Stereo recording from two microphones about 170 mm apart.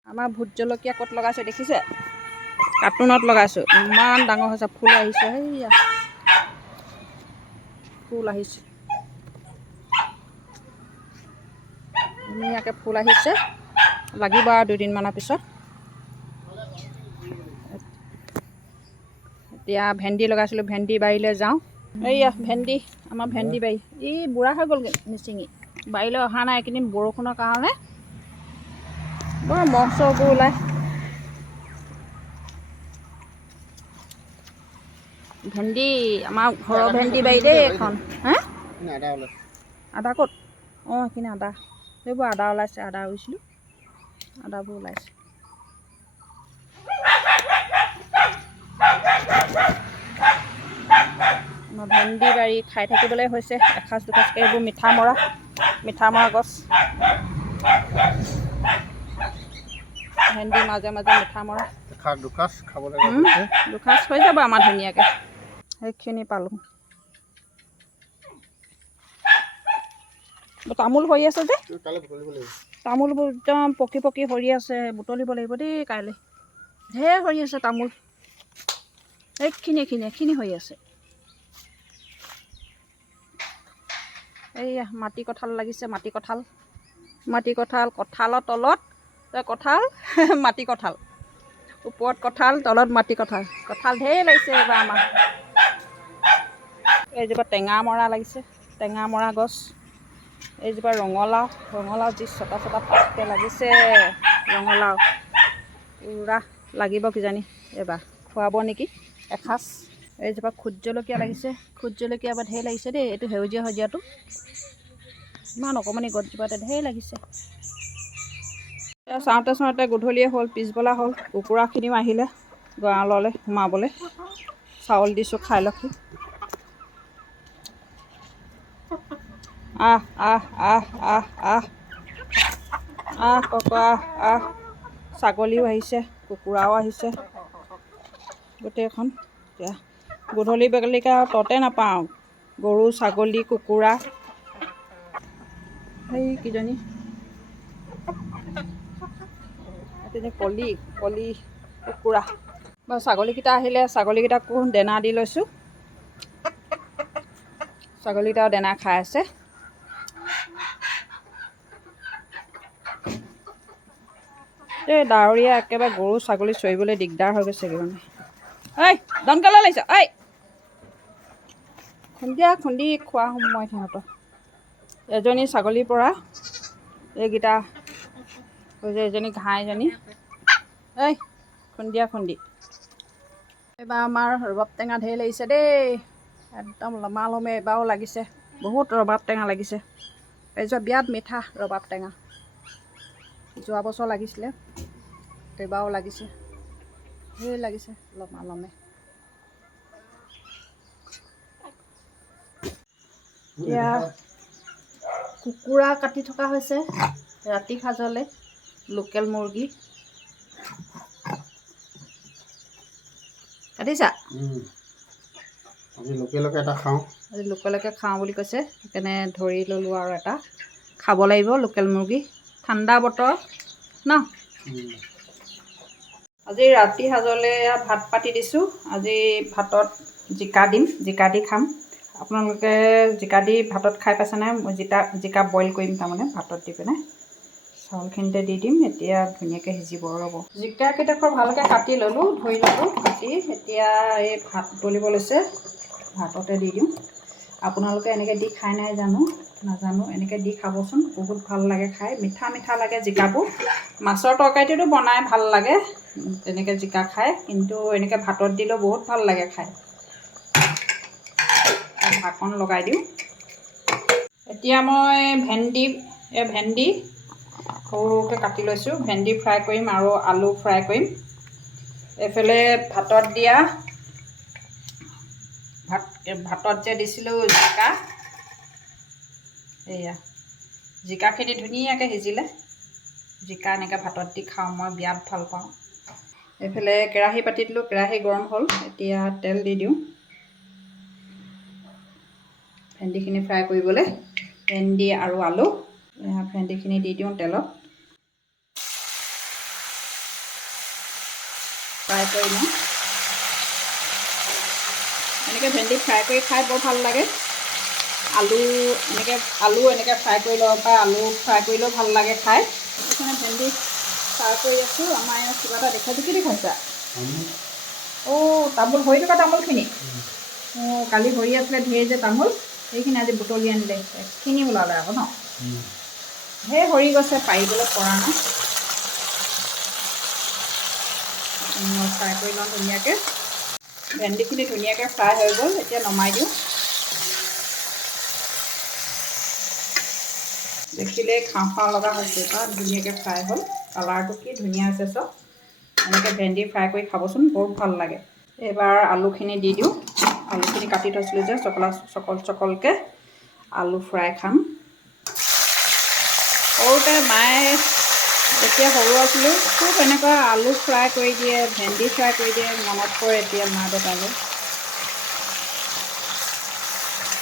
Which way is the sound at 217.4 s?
5° right (ahead or behind).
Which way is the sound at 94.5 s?
70° right (ahead or behind).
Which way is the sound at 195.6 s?
5° left (ahead or behind).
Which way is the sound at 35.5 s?
5° left (ahead or behind).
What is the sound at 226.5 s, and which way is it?
Speech, 5° left (ahead or behind).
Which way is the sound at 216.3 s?
20° left (ahead or behind).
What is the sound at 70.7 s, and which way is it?
Speech, 35° left (ahead or behind).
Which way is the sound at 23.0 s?
10° left (ahead or behind).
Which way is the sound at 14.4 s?
Centre (ahead or behind).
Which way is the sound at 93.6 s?
5° left (ahead or behind).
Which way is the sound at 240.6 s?
20° left (ahead or behind).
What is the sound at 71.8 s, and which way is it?
Speech, 50° right (ahead or behind).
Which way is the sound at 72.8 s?
5° left (ahead or behind).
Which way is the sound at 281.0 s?
Centre (ahead or behind).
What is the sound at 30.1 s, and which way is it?
Speech, 15° left (ahead or behind).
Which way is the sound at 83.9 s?
75° left (ahead or behind).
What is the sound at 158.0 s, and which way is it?
A woman's voice, 5° left (ahead or behind).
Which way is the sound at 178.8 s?
5° left (ahead or behind).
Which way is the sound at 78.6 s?
65° right (ahead or behind).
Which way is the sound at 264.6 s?
Centre (ahead or behind).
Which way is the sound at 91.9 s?
5° left (ahead or behind).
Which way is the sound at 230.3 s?
Centre (ahead or behind).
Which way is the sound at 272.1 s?
5° left (ahead or behind).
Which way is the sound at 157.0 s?
45° right (ahead or behind).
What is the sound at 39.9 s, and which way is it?
A woman's voice, 15° right (ahead or behind).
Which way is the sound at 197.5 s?
Centre (ahead or behind).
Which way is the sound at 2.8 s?
Centre (ahead or behind).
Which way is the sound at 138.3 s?
Centre (ahead or behind).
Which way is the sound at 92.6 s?
20° left (ahead or behind).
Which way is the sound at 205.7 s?
5° left (ahead or behind).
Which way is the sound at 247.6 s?
15° left (ahead or behind).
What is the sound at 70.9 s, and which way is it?
Speech, 20° left (ahead or behind).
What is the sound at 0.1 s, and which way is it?
Speech, centre (ahead or behind).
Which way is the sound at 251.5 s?
5° right (ahead or behind).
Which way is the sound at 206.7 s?
5° left (ahead or behind).